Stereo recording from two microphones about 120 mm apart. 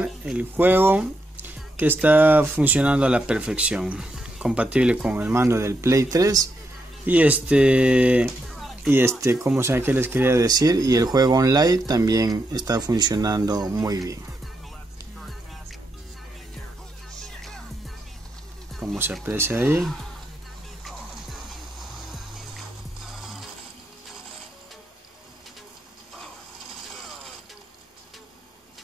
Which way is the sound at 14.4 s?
Centre (ahead or behind).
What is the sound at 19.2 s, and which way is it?
Speech, 20° right (ahead or behind).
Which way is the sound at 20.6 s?
Centre (ahead or behind).